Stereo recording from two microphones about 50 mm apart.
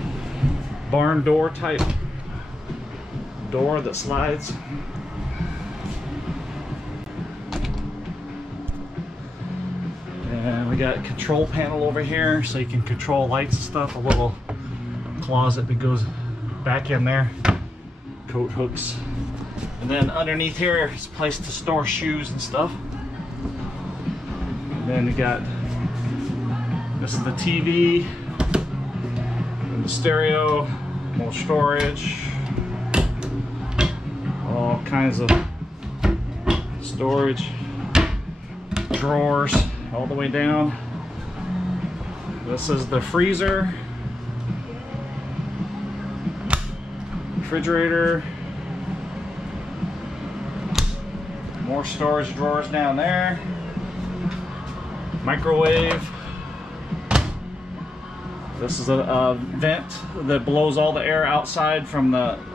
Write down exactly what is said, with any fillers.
barn door type door that slides. And we got a control panel over here so you can control lights and stuff. A little closet that goes back in there. Coat hooks. And then underneath here is a place to store shoes and stuff. And then we got, this is the T V and the stereo, more storage, all kinds of storage, drawers all the way down. This is the freezer, refrigerator, more storage drawers down there, microwave. This is a, a vent that blows all the air outside from the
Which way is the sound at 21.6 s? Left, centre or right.
Right.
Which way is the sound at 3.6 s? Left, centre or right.
Centre.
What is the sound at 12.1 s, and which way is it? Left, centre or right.
Speech, right.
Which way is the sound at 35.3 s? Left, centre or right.
Centre.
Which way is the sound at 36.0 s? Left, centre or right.
Centre.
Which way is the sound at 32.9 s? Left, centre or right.
Centre.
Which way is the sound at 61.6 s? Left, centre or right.
Centre.